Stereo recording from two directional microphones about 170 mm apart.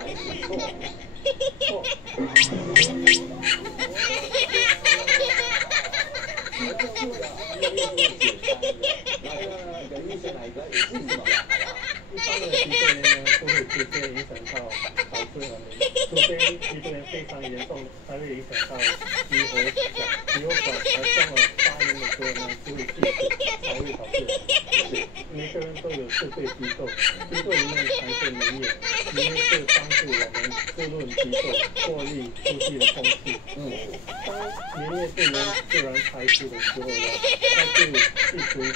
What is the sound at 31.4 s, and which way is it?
Snicker, 10° left (ahead or behind).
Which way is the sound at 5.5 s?
10° left (ahead or behind).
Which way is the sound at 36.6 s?
5° left (ahead or behind).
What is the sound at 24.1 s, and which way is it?
Giggle, 10° left (ahead or behind).